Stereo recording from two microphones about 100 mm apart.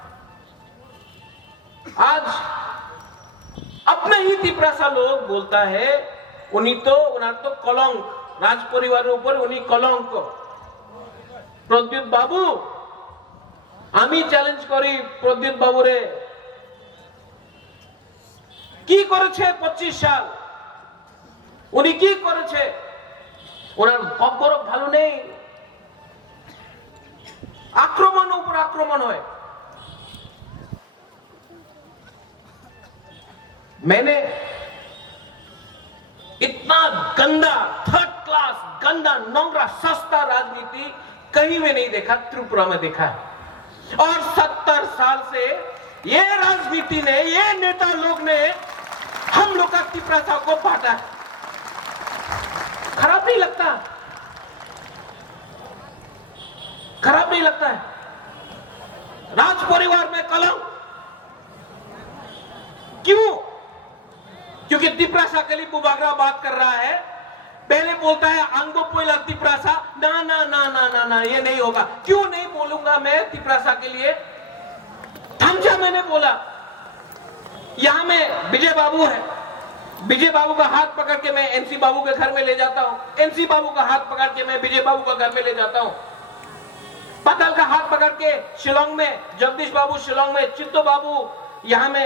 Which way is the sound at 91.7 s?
40° left (ahead or behind).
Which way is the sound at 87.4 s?
40° left (ahead or behind).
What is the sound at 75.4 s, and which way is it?
A man's voice, 35° left (ahead or behind).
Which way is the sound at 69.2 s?
40° left (ahead or behind).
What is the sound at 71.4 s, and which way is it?
A man's voice, 40° left (ahead or behind).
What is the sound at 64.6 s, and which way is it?
Speech, 40° left (ahead or behind).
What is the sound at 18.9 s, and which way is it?
A man's voice, 40° left (ahead or behind).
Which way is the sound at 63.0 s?
40° left (ahead or behind).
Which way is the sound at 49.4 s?
45° left (ahead or behind).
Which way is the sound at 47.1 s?
40° left (ahead or behind).